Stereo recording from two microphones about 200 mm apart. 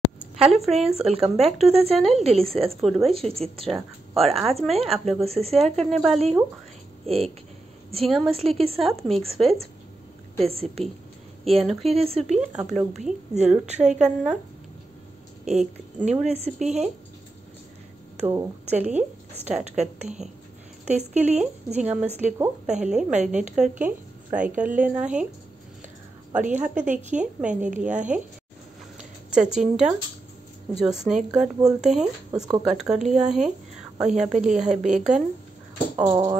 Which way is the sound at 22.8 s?
5° right (ahead or behind).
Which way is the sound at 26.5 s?
10° right (ahead or behind).